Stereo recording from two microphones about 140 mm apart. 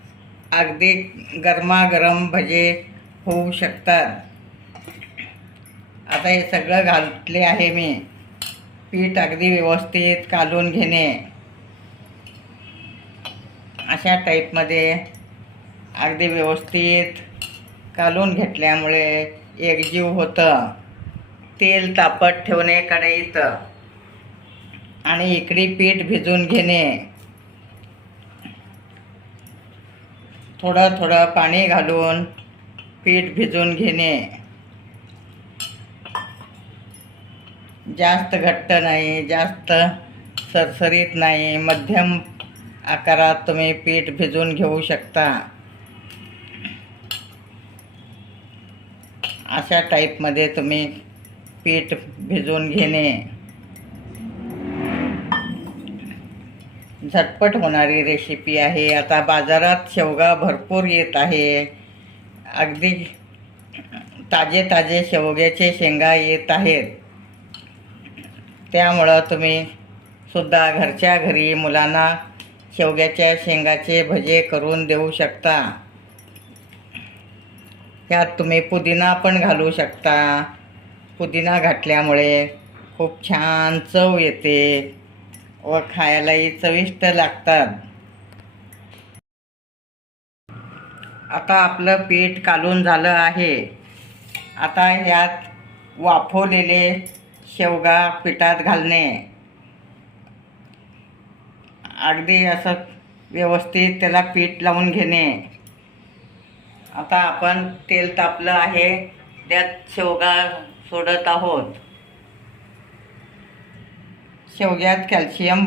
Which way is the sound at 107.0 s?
65° right (ahead or behind).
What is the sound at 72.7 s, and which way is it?
Speech, 75° right (ahead or behind).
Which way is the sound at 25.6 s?
85° right.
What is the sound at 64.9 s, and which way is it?
Speech, 65° right (ahead or behind).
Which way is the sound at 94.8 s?
60° right (ahead or behind).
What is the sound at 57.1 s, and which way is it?
A woman's voice, 85° right.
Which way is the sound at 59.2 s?
65° right (ahead or behind).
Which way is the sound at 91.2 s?
85° right.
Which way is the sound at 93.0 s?
40° right (ahead or behind).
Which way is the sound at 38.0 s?
90° right.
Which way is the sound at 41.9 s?
70° right (ahead or behind).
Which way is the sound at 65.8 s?
70° right (ahead or behind).